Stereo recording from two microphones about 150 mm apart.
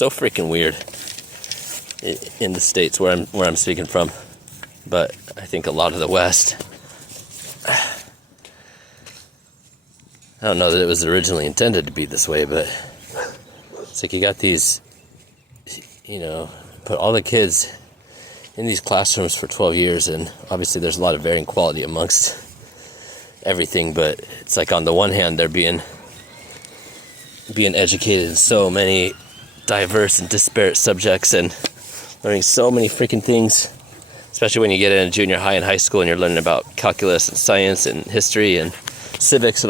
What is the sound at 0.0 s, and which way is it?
Speech, 10° left (ahead or behind).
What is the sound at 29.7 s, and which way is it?
Speech, 5° right (ahead or behind).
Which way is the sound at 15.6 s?
20° left (ahead or behind).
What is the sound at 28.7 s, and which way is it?
Speech, 15° left (ahead or behind).